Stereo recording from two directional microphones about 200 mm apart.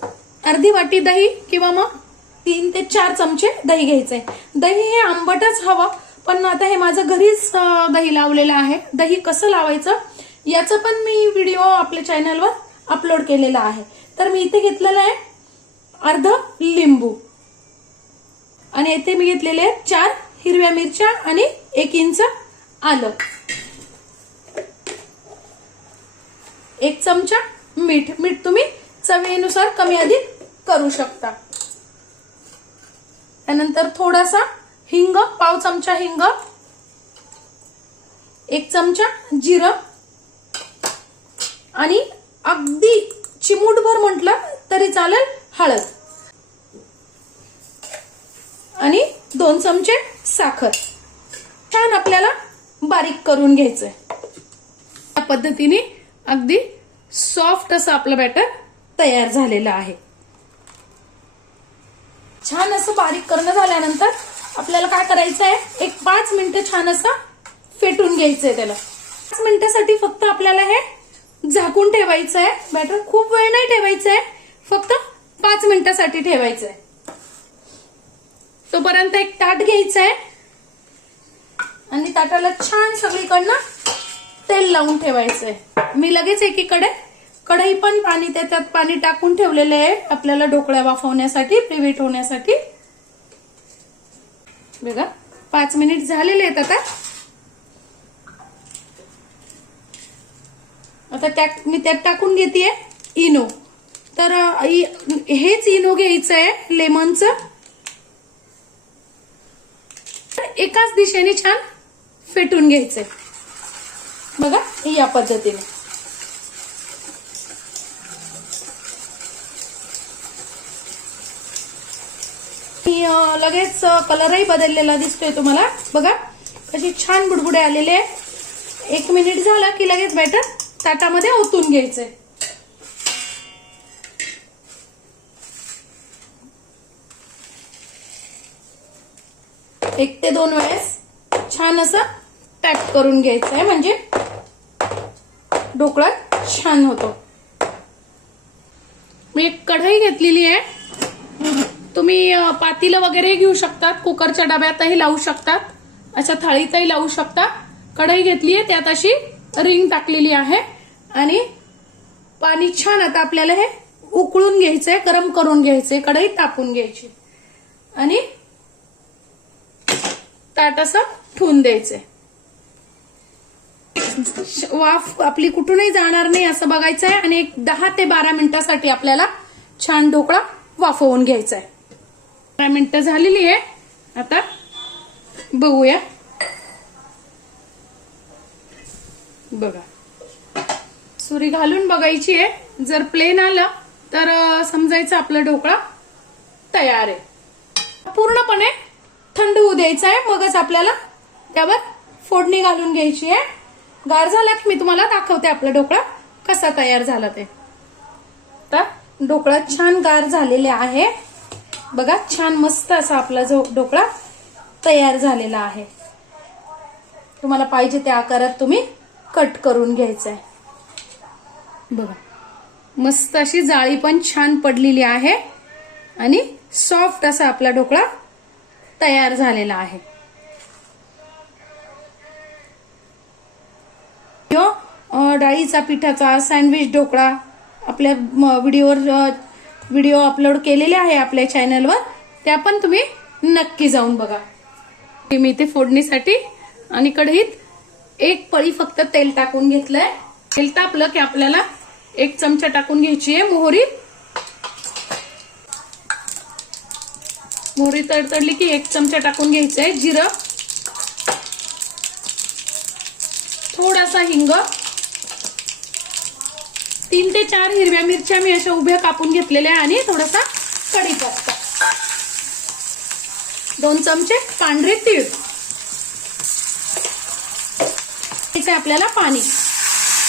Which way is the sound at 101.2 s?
30° left (ahead or behind).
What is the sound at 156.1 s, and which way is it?
A woman's voice, 30° left (ahead or behind).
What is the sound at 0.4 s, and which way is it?
A woman's voice, 40° left (ahead or behind).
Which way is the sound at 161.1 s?
45° left (ahead or behind).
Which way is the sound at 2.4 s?
30° left (ahead or behind).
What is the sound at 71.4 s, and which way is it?
A woman's voice, 40° left (ahead or behind).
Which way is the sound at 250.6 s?
50° left (ahead or behind).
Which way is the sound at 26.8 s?
25° left (ahead or behind).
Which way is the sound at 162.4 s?
50° left (ahead or behind).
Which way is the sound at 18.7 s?
30° left (ahead or behind).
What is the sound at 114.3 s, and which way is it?
A child's voice, 30° left (ahead or behind).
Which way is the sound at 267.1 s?
35° left (ahead or behind).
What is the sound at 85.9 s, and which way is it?
A woman's voice, 40° left (ahead or behind).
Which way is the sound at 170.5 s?
50° left (ahead or behind).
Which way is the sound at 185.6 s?
50° left (ahead or behind).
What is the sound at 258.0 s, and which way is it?
Speech, 50° left (ahead or behind).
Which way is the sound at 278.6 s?
35° left (ahead or behind).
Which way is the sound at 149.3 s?
30° left (ahead or behind).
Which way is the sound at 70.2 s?
35° left (ahead or behind).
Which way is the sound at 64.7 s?
25° left (ahead or behind).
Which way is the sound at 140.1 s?
30° left (ahead or behind).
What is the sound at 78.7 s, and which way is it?
A woman's voice, 50° left (ahead or behind).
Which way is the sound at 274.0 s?
50° left (ahead or behind).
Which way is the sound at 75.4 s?
45° left (ahead or behind).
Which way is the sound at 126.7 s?
40° left (ahead or behind).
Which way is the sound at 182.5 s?
40° left (ahead or behind).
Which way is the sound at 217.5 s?
20° left (ahead or behind).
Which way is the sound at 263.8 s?
45° left (ahead or behind).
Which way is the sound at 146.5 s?
30° left (ahead or behind).